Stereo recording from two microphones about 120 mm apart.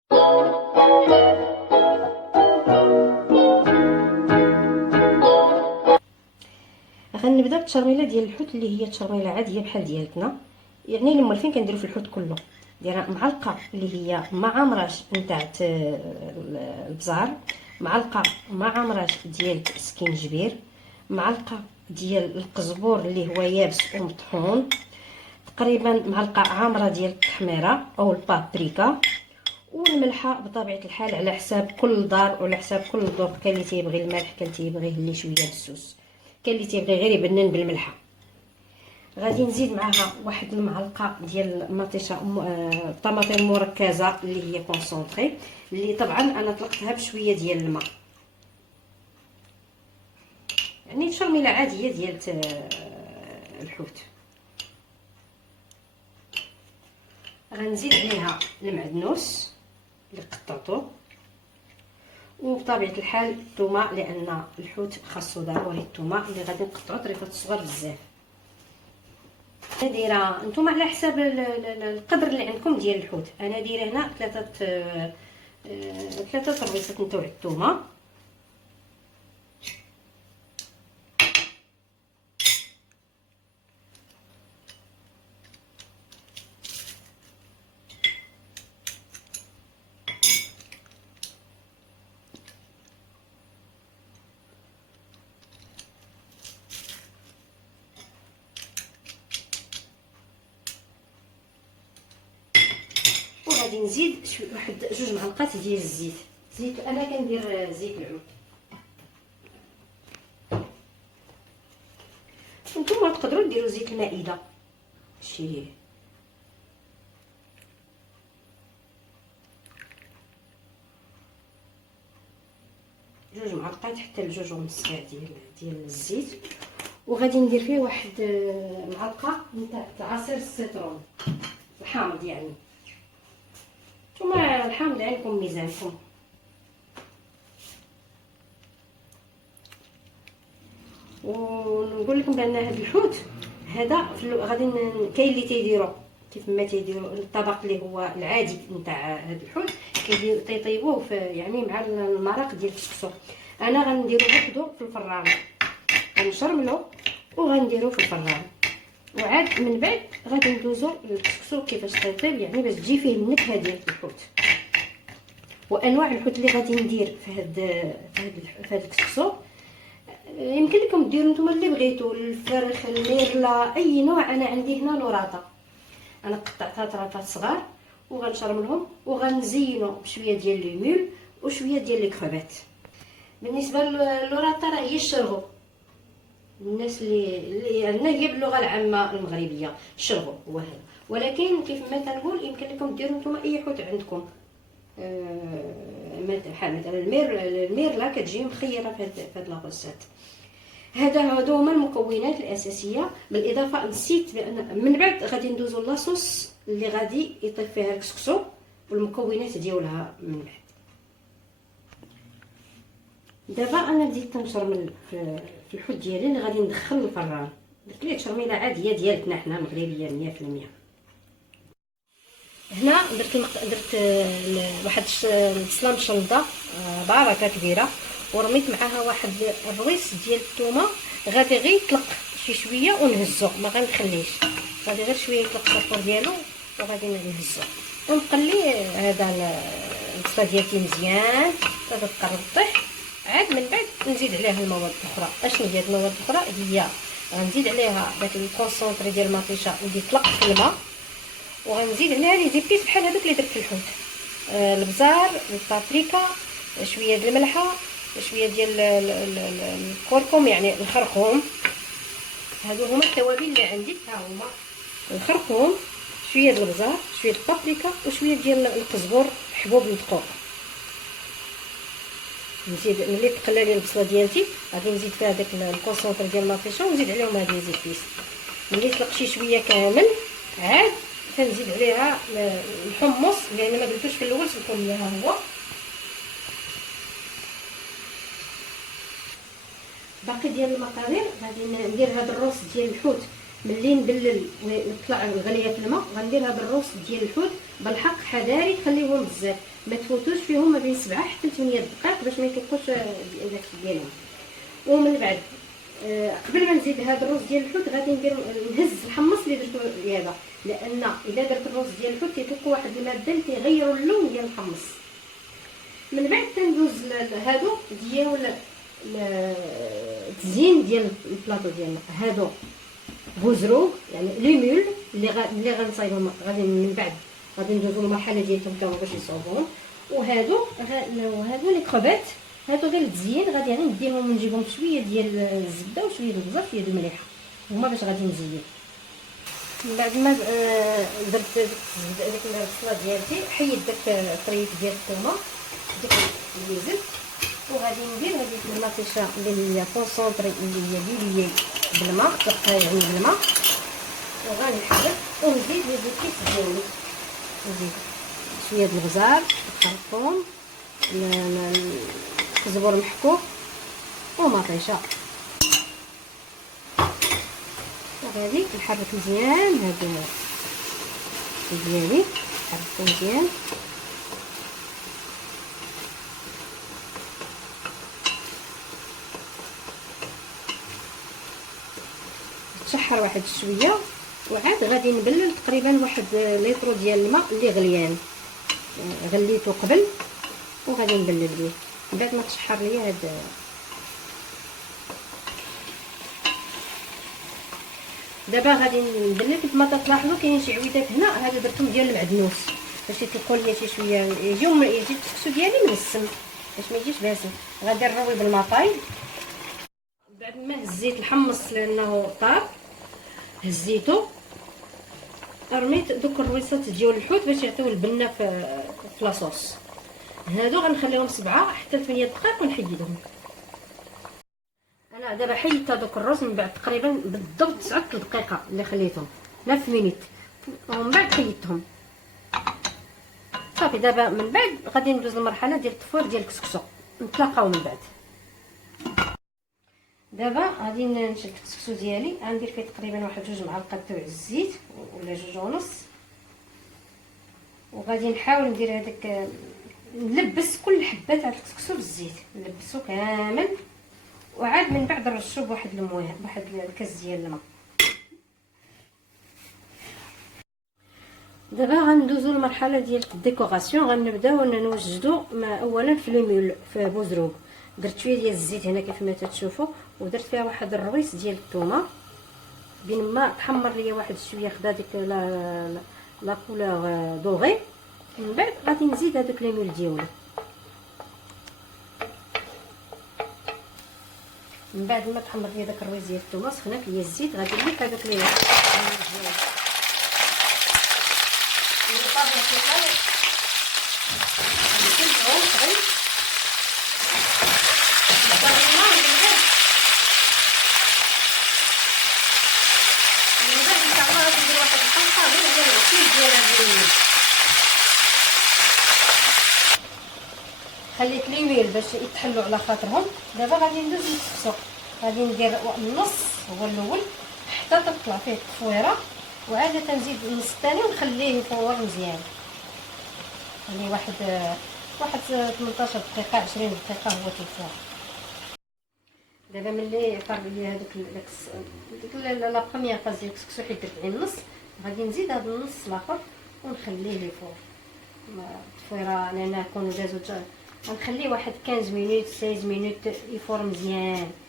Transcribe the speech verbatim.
غنبدا بالترميله ديال الحوت اللي هي ترميله عاديه بحال ديالتنا، يعني المولفين كنديروا في الحوت كله دايره معلقه اللي هي مع مراش نتاع البزار، معلقه مع مراش ديال السكينجبير، معلقه ديال القزبور اللي هو يابس ومطحون، تقريبا معلقه عامره ديال التحميره او البابريكا، والملحه بطبيعه الحال على حساب كل دار وعلى حساب كل ذوق. كاين اللي تيبغي الملح، كاين اللي تيبغيه اللي شويه بالسوس، كاين اللي تيبغي غير يبنن بالملحه. غادي نزيد معها واحد المعلقه ديال المطيشه الطماطم المركزه اللي هي كونسونطري، اللي طبعا انا طلقتها بشويه ديال الماء، يعني تشرميله عاديه ديال الحوت. غنزيد عليها المعدنوس اللي قطعته، وبطبيعه الحال الثومه لان الحوت خاصو ضروري الثومه اللي غادي نقطعو طريفات صغار بزاف. انا دايره نتوما على حساب القدر اللي عندكم ديال الحوت، انا دايره هنا ثلاثه ثلاثه طربيصات نتاع الثومه، غادي نزيد واحد جوج معلقات ديال الزيت. زيت انا كندير زيت العود، نتوما تقدروا ديروا زيت المائده شي. جوج معلقات حتى لجوج ونص ديال ديال الزيت، وغادي ندير فيه واحد معلقه نتاع عصير السيترون الحامض، يعني نتوما الحامض عندكم ميزانكم. ونقول لكم بان هذا الحوت هذا غادي كاين اللي تيديروا كيف ما تيديروا الطبق اللي هو العادي نتاع هذا الحوت، كيديروا تيطيبوه يعني مع المرق ديال الكسكسو. انا غنديرو وحده في الفران، غنشرملو وغنديرو في الفران، وعاد من بعد غادي ندوزو للكسكسو كيفاش تيطيب، يعني باش تجي فيه النكهه ديال الحوت. وانواع الحوت اللي غادي ندير في هذا في هذا الكسكسو يمكن لكم ديروا نتوما اللي بغيتو، الفرخ، الميرلا، اي نوع. انا عندي هنا لوراطه، انا قطعتها طراطات صغار وغنشرملهم وغنزينو بشويه ديال ليمول وشويه ديال لي كروبات. بالنسبه للوراطه راه هي الشرغو، الناس اللي اللي عندنا هي باللغه العامه المغربيه الشرغو هو هذا، ولكن كيف ما كنقول يمكن لكم ديروا نتوما اي حوت عندكم. آه مثلا المير الميرلا كتجي مخيره في هاد لاغوسات. هذا هادو هما المكونات الاساسيه. بالاضافه نسيت بان من بعد غادي ندوزو لاصوص اللي غادي يطيب فيها الكسكسو والمكونات ديالها من بعد. دابا انا بديت نشرمل في الحوت ديالي اللي غادي ندخل للفران. درت ليه تشرميله عاديه ديالتنا حنا المغربيه مية في المية. هنا درت درت واحد البصله مشلضه بعركه كبيره، ورميت معاها واحد الرويس ديال الثومه. غادي غير يطلق شي شويه ونهزو، ما غنخليش، غادي غير شويه يطلق الصفور ديالو وغادي نهزو ونقلي هذا البصله ديالتي مزيان حتى تقرب طيح. عاد من بعد نزيد عليها المواد الاخرى. اشنو هي المواد الاخرى؟ هي غنزيد عليها داك الكونسونطري ديال المطيشه اللي طلق في الماء، وغنزيد عليها لي زيبيس بحال هذوك اللي درت في الحوت، آه البزار، البابريكا، شويه ديال الملحه، شويه ديال الكركم يعني الخرقوم. هادو هما التوابل اللي عندي، ها هما الخرقوم، شويه ديال البزار، شويه البابريكا، وشويه ديال القزبر حبوب مدقوق. نزيد ملي تقلى لي البصله ديالتي غادي نزيد فيها داك الكونسونطري ديال المطيشه ونزيد عليهم هاد لي زيبيس. ملي يطلق شي شويه كامل عاد كنزيد عليها الحمص، لان ما درتوش في الاول سلكم ليها هو. باقي ديال المقادير غادي ندير هذا الروس ديال الحوت ملي نبلل ويطلع الغليه في الماء. غندير هذا الروس ديال الحوت بالحق حذاري تخليهم بزاف، ما تفوتوش فيهم ما بين سبعة حتى ثمانية دقائق باش ما يكبقوش داك ديالهم. ومن بعد آه قبل ما نزيد هذا الروز ديال الحوت غادي ندير نهز الحمص اللي درتو هذا، لان الا درت الروز ديال الحوت تيطلقوا واحد الماده اللي تيغيروا اللون ديال الحمص. من بعد تندوز هادو ديال التزيين ديال البلاطو ديالنا. هادو بوزروق يعني لي مول اللي غا اللي غنصايبهم غادي من بعد غادي ندوزو المرحله ديالهم تا باش يصوبوهم. وهادو وهادو لي كروفيت هادو غير التزيين غادي غير نديهم ونجيبهم شويه ديال الزبده وشويه ديال البزار شويه ديال المليحه هما باش غادي نزين. من بعد ما درت ديك البصله ديالتي حيد داك الطريف ديال الثومه ديك اللي زدت وغادي ندير هذيك المطيشه اللي هي كونسونطري اللي هي ديلي بالماء تبقى يعني بالماء وغنحرك ونزيد هذيك الكيس ديالي نزيد شويه د البزار الخرطوم الزبور محكوك ومطيشه وغادي نحرك مزيان هذا ديالي نحركو مزيان تشحر واحد شويه وعاد غادي نبلل تقريبا واحد لتر ديال الماء اللي غليان غليته قبل وغادي نبلل به من بعد ما تشحر ليا هاد دابا غادي نبلل. كيف ما تلاحظوا كاينين شي عويدات هنا هذا درتهم ديال المعدنوس باش تيطلقوا ليا شي شويه يجيو يجي التكسو ديالي من السم باش ما يجيش باسل. غادي نروي بالمطاي بعد ما هزيت الحمص لانه طاب هزيته رميت دوك الرويصات ديال الحوت باش يعطيو البنه في في لاصوص. هادو غنخليهم سبعة حتى ثمانية دقائق ونحيدهم. انا دابا حيدت هذوك الرز من بعد تقريبا بالضبط تسعة دقائق اللي خليتهم تسعة مينيت ومن بعد حيدتهم صافي. دابا من بعد غادي ندوز للمرحله ديال التفوير ديال الكسكسو نتلاقاو من بعد. دابا غادي نشد الكسكسو ديالي غندير فيه تقريبا واحد جوج معالق تاع الزيت ولا جوج ونص وغادي نحاول ندير هذاك نلبس كل حبه تاع الكسكسو بالزيت نلبسو كامل وعاد من بعد نرشو بواحد المويه بواحد الكاس ديال الماء. دابا غندوزو للمرحله ديال الديكوراسيون. غنبداو نوجدو اولا في ليمول في بوزروق. درت شويه ديال الزيت هنا كيف ما تشوفوا ودرت فيها واحد الرويس ديال الثومه بين ما تحمر ليا واحد شويه خدا ديك لا لا كولور دوغي. من بعد غادي نزيد هذوك ليمول ديالي من بعد ما تحمر ليا داك الرويس ديال الثومه سخنات ليا الزيت غادي ندير هذوك لي خليت ليميل باش يتحلوا على خاطرهم. دابا غادي ندوز للكسكسو غادي ندير النص هو الاول حتى تطلع فيه التفويره وعاد تنزيد النص الثاني ونخليه يفور مزيان يعني واحد واحد ثمنطاش دقيقه عشرين دقيقه هو تيفور. دابا ملي طاب لي هذوك ديك لا بروميير فاز ديال الكسكسو حيت درت عليه النص غادي نزيد هذا النص الاخر ونخليه يفور التفويره لان كونوا دازو غنخليه واحد خمسطاش مينوت ستة عشر مينوت يفور مزيان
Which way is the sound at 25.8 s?
35° right (ahead or behind).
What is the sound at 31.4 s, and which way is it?
Speech, 25° right (ahead or behind).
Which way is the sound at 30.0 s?
30° right (ahead or behind).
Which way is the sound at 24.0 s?
25° right (ahead or behind).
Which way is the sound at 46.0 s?
25° right (ahead or behind).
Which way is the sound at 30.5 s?
45° right (ahead or behind).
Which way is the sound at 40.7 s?
25° right (ahead or behind).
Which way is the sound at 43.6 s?
25° right (ahead or behind).